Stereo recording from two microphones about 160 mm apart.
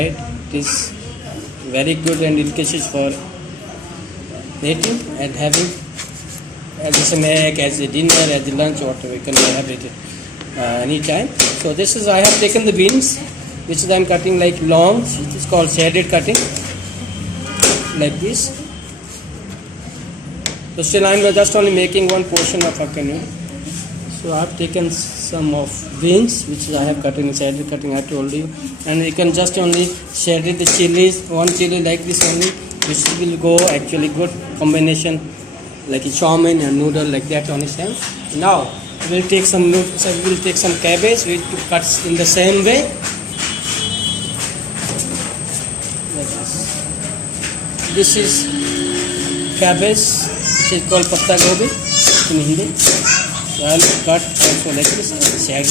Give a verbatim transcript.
It is very good and efficacious for eating and having as a snack, as a dinner, as a lunch, whatever. You can have it uh, any time. So this is, I have taken the beans, which is I am cutting like longs. It is called shaded cutting, like this. So still I am just only making one portion of hakka noodle. So I have taken some of beans, which I have cut in shaded cutting, I told you. And you can just only shade the chilies, one chili like this only, which will go actually good combination, like a chow mein and noodle like that only same. Now we will take some so we will take some cabbage, we will cut in the same way. Like this. This is cabbage, which is called patta gobi in Hindi. So I will cut also like this.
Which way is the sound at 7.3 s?
60° right (ahead or behind).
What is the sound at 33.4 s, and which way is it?
Speech, 55° right (ahead or behind).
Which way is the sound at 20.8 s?
55° right (ahead or behind).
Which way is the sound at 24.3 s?
50° right (ahead or behind).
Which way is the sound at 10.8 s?
55° right (ahead or behind).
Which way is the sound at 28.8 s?
55° right (ahead or behind).